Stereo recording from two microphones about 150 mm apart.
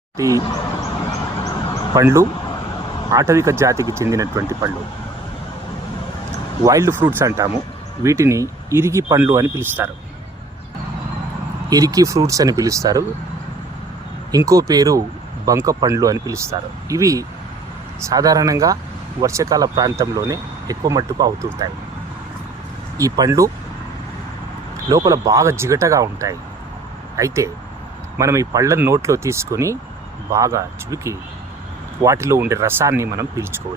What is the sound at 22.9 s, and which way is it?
Speech, 25° right (ahead or behind).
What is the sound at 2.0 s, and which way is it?
Speech, 20° right (ahead or behind).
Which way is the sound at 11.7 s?
25° right (ahead or behind).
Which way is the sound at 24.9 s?
20° right (ahead or behind).